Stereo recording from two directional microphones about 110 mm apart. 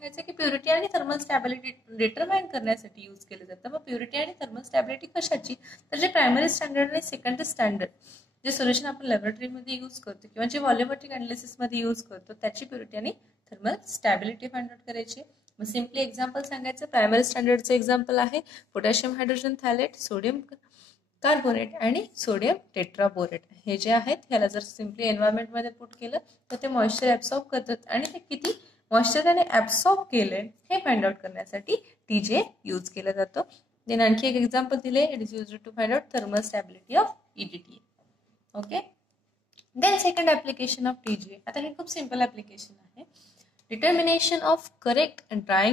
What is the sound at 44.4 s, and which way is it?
A woman's voice, 5° left (ahead or behind).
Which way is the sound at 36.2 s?
20° left (ahead or behind).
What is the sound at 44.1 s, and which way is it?
A woman's voice, 30° left (ahead or behind).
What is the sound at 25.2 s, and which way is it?
A woman's voice, 20° left (ahead or behind).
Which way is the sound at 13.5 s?
5° left (ahead or behind).